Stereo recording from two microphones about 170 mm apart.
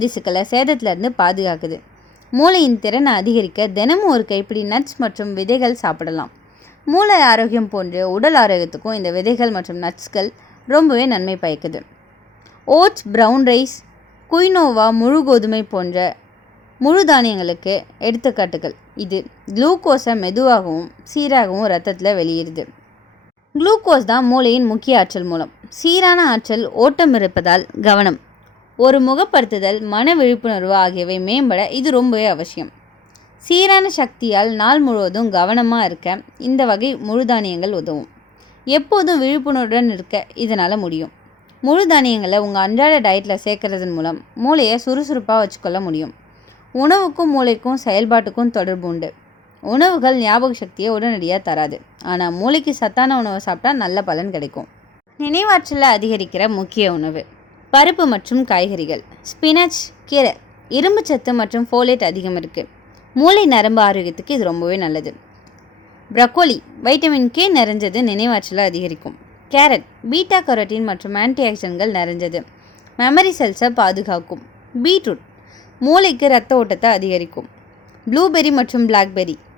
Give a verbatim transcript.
திசுக்களை சேதத்திலேருந்து பாதுகாக்குது. மூளையின் திறனை அதிகரிக்க தினமும் ஒரு கைப்பிடி நட்ஸ் மற்றும் விதைகள் சாப்பிடலாம். மூளை ஆரோக்கியம் போன்ற உடல் ஆரோக்கியத்துக்கும் இந்த விதைகள் மற்றும் நட்ஸ்கள் ரொம்பவே நன்மை பயக்குது. ஓட்ஸ், ப்ரௌன் ரைஸ், குயினோவா, முழு கோதுமை போன்ற முழு தானியங்களுக்கு எடுத்துக்காட்டுகள். இது குளுக்கோஸை மெதுவாகவும் சீராகவும் இரத்தத்தில் வெளியேறுது. குளுக்கோஸ் தான் மூளையின் முக்கிய ஆற்றல் மூலம். சீரான ஆற்றல் ஓட்டம் இருப்பதால் கவனம், ஒரு முகப்படுத்துதல், மன விழிப்புணர்வு ஆகியவை மேம்பட இது ரொம்பவே அவசியம். சீரான சக்தியால் நாள் முழுவதும் கவனமாக இருக்க இந்த வகை முழு தானியங்கள் உதவும். எப்போதும் விழிப்புணர்வுடன் இருக்க இதனால் முடியும். முழு தானியங்களை உங்கள் அன்றாட டயட்டில் சேர்க்கறதன் மூலம் மூளையை சுறுசுறுப்பாக வச்சுக்கொள்ள முடியும். உணவுக்கும் மூளைக்கும் செயல்பாட்டுக்கும் தொடர்பு உண்டு. உணவுகள் ஞாபக சக்தியை உடனடியாக தராது, ஆனால் மூளைக்கு சத்தான உணவை சாப்பிட்டா நல்ல பலன் கிடைக்கும். நினைவாற்றலை அதிகரிக்கிற முக்கிய உணவு பருப்பு மற்றும் காய்கறிகள். ஸ்பினச், கீரை இரும்பு சத்து மற்றும் ஃபோலேட் அதிகம் இருக்குது. மூளை நரம்பு ஆரோக்கியத்துக்கு இது ரொம்பவே நல்லது. ப்ரக்கோலி வைட்டமின் கே நிறைஞ்சது, நினைவாற்றலை அதிகரிக்கும். கேரட் பீட்டா கரோட்டின் மற்றும் ஆன்டி ஆக்சிடென்ட்கள் நிறைஞ்சது, மெமரி செல்ஸை பாதுகாக்கும். பீட்ரூட் மூளைக்கு இரத்த ஓட்டத்தை அதிகரிக்கும். ப்ளூபெர்ரி மற்றும் பிளாக்பெர்ரி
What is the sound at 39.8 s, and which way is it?
Speech, 25° left (ahead or behind).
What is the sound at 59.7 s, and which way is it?
A woman's voice, 25° left (ahead or behind).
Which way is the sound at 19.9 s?
20° left (ahead or behind).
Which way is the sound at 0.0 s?
25° left (ahead or behind).